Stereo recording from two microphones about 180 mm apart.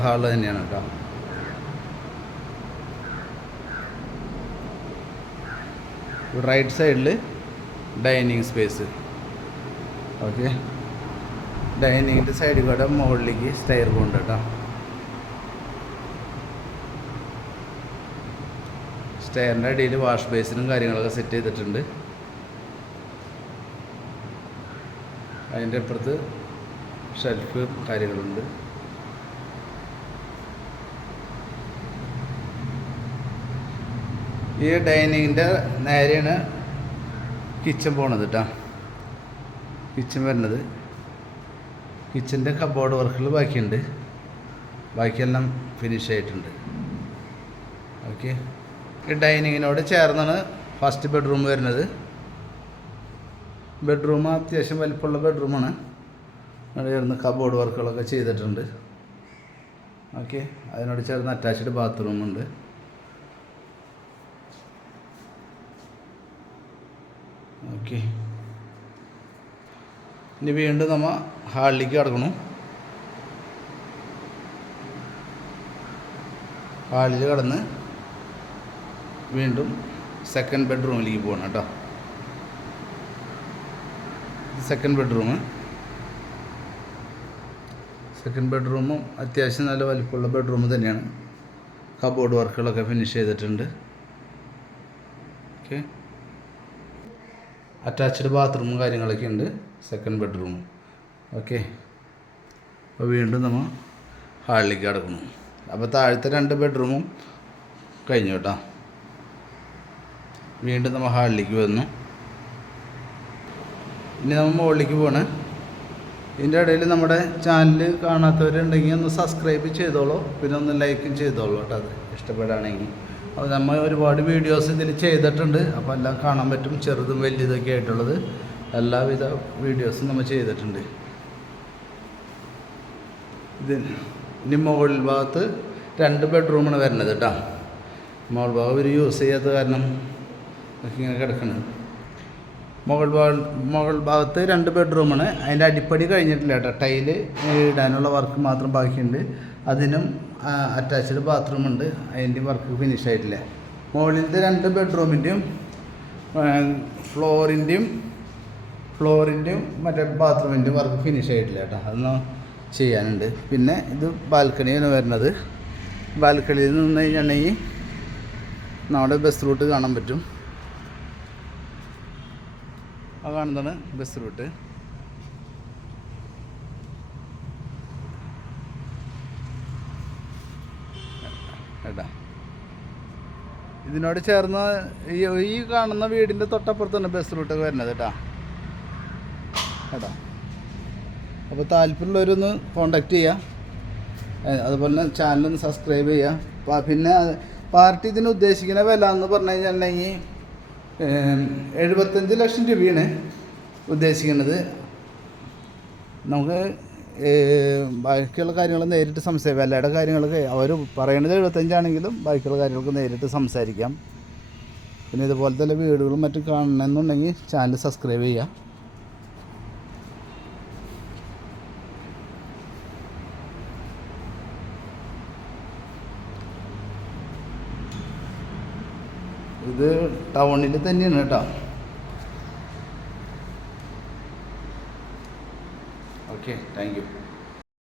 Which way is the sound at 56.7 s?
10° left (ahead or behind).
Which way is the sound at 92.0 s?
20° left (ahead or behind).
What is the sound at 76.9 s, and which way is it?
Speech, 5° left (ahead or behind).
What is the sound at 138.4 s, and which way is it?
A man's voice, centre (ahead or behind).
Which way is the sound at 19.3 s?
5° left (ahead or behind).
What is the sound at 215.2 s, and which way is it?
A man's voice, 20° right (ahead or behind).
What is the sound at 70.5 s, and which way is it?
A man's voice, 5° right (ahead or behind).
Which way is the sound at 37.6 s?
10° right (ahead or behind).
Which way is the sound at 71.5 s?
Centre (ahead or behind).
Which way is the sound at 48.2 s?
Centre (ahead or behind).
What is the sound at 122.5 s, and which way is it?
A man's voice, 5° left (ahead or behind).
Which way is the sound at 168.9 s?
20° right (ahead or behind).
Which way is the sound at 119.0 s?
Centre (ahead or behind).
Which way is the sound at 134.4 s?
5° right (ahead or behind).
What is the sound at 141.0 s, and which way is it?
A man's voice, centre (ahead or behind).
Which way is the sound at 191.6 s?
35° right (ahead or behind).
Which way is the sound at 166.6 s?
15° right (ahead or behind).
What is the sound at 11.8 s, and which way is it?
Speech, 20° left (ahead or behind).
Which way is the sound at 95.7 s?
Centre (ahead or behind).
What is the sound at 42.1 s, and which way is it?
Speech, 5° left (ahead or behind).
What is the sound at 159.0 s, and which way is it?
A man's voice, 10° right (ahead or behind).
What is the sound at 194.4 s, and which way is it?
Speech, 30° right (ahead or behind).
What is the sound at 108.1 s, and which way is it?
A man's voice, centre (ahead or behind).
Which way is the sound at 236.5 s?
5° left (ahead or behind).